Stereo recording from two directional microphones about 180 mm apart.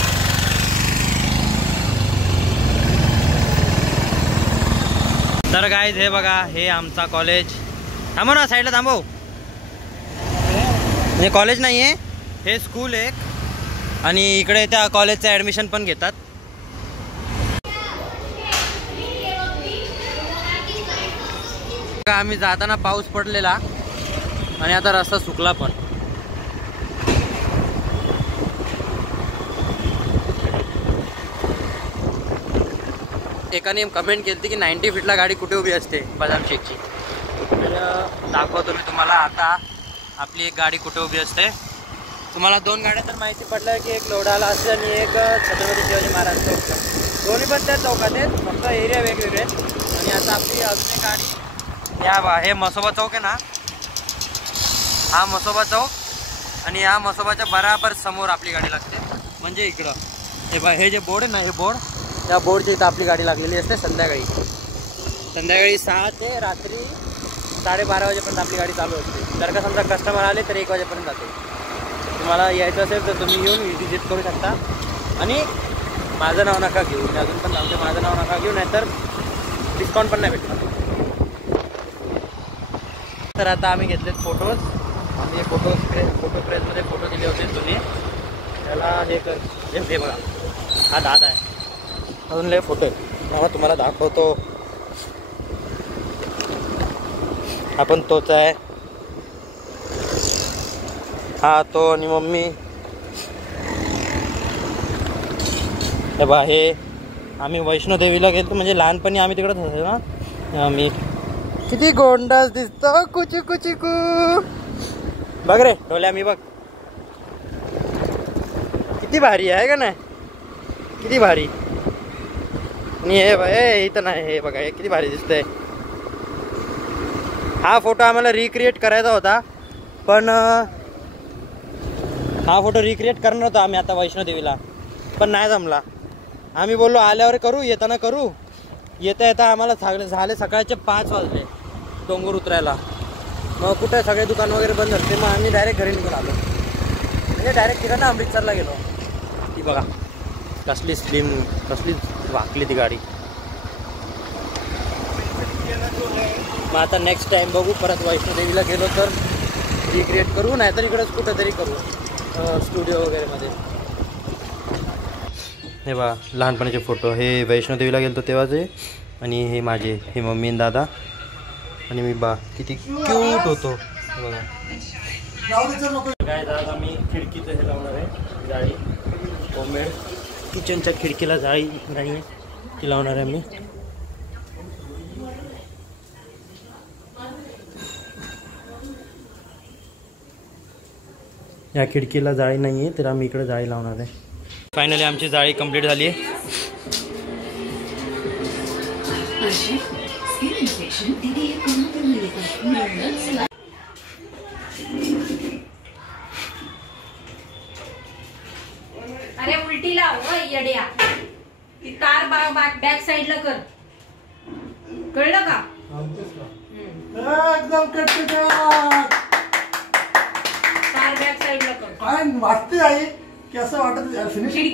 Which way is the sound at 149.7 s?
45° left (ahead or behind).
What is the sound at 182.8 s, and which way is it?
Speech, 30° left (ahead or behind).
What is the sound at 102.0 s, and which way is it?
Speech, 25° left (ahead or behind).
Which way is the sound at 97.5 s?
40° left (ahead or behind).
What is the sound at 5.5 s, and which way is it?
Speech, 5° left (ahead or behind).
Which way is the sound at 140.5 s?
30° left (ahead or behind).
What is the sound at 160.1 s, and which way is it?
Speech, 20° left (ahead or behind).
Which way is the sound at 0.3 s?
35° right (ahead or behind).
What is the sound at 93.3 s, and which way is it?
Speech, 50° left (ahead or behind).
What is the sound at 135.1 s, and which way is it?
Speech, 45° left (ahead or behind).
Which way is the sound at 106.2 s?
30° left (ahead or behind).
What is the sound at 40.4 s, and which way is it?
Speech, 30° right (ahead or behind).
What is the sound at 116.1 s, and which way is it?
Speech, 55° left (ahead or behind).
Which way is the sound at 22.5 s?
20° right (ahead or behind).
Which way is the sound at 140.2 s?
20° left (ahead or behind).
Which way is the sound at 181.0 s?
45° left (ahead or behind).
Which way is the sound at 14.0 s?
15° right (ahead or behind).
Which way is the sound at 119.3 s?
5° left (ahead or behind).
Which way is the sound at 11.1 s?
15° right (ahead or behind).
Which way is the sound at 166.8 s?
10° left (ahead or behind).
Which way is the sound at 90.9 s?
10° right (ahead or behind).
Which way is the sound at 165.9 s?
5° right (ahead or behind).